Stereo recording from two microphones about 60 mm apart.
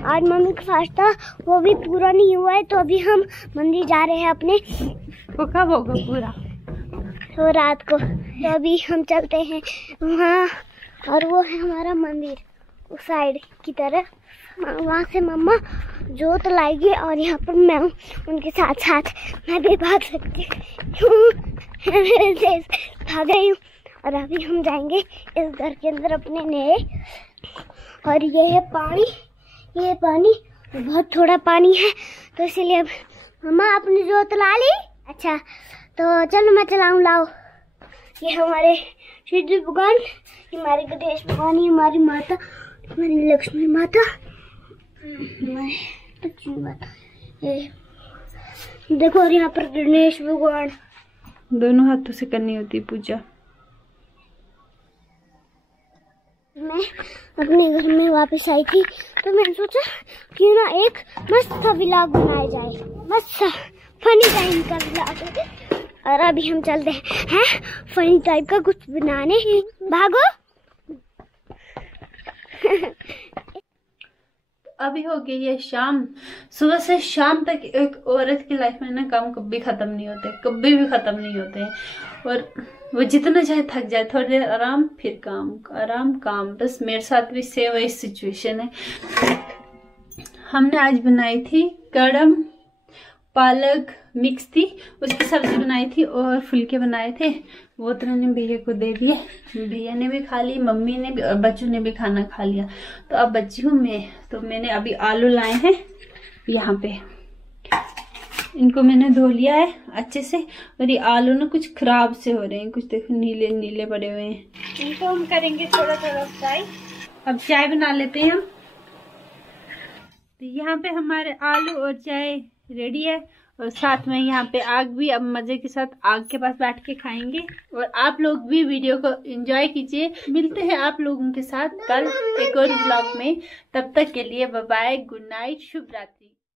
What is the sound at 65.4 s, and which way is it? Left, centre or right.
Music, centre.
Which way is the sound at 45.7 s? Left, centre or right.
Centre.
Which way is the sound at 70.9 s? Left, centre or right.
Centre.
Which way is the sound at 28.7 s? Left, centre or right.
Centre.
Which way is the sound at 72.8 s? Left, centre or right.
Centre.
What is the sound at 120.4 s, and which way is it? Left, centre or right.
A woman's voice, centre.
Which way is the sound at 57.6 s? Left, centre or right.
Left.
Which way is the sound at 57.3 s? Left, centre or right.
Left.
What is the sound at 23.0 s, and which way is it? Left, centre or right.
Speech, centre.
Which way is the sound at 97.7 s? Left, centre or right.
Left.